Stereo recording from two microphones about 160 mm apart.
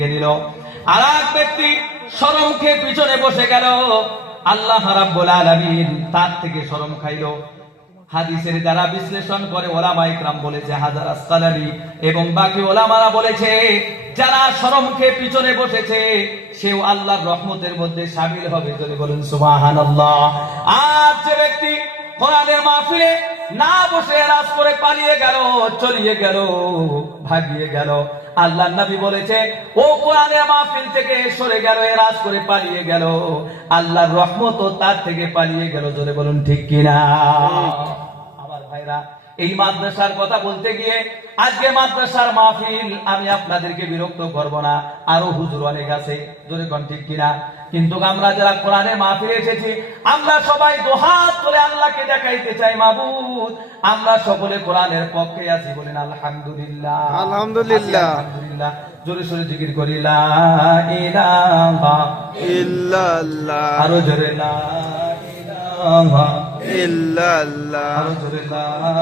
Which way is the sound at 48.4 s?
15° right (ahead or behind).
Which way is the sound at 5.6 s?
15° right (ahead or behind).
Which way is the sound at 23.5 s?
15° right (ahead or behind).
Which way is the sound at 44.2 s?
15° right (ahead or behind).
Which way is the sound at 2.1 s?
15° right (ahead or behind).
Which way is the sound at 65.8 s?
15° right (ahead or behind).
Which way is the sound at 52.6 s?
15° right (ahead or behind).